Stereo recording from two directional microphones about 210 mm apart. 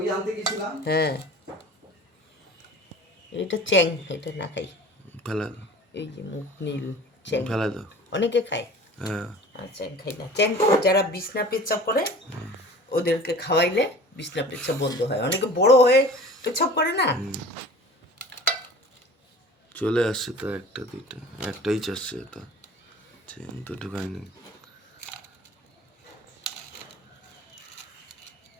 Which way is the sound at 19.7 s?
5° left (ahead or behind).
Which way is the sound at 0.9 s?
50° left (ahead or behind).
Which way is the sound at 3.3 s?
65° left (ahead or behind).